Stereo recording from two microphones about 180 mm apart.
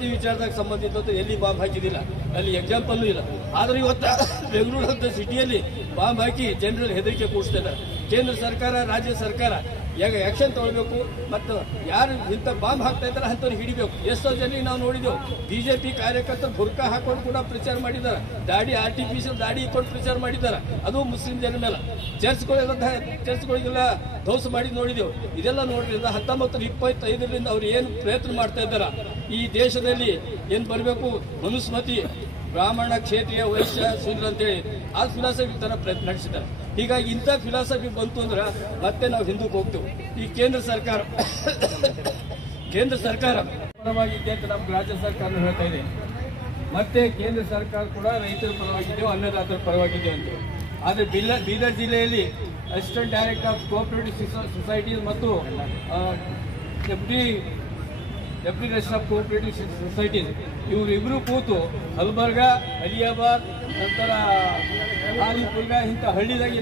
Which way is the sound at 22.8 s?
45° left (ahead or behind).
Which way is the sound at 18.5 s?
40° left (ahead or behind).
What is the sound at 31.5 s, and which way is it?
A man's voice, 40° left (ahead or behind).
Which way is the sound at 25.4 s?
40° left (ahead or behind).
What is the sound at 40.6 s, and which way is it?
A man's voice, 40° left (ahead or behind).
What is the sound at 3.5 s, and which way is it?
A man's voice, 40° left (ahead or behind).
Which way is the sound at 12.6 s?
40° left (ahead or behind).